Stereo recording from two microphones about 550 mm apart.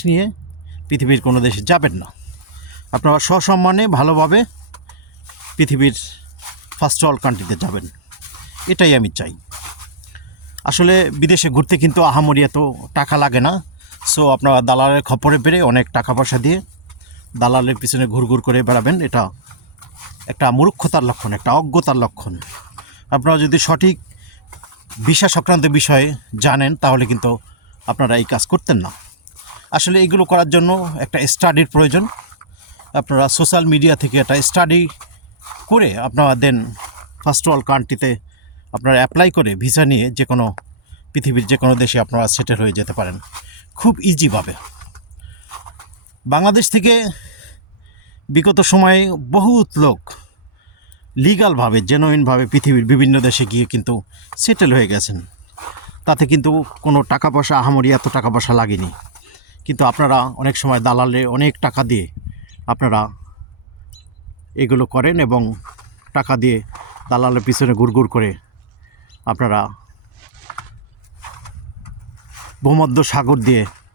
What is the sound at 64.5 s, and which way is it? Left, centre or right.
Speech, left.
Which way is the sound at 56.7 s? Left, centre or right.
Left.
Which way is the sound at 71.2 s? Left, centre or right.
Left.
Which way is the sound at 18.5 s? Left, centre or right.
Left.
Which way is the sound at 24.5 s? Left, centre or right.
Left.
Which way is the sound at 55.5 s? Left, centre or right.
Left.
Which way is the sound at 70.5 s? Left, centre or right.
Left.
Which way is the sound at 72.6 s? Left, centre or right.
Left.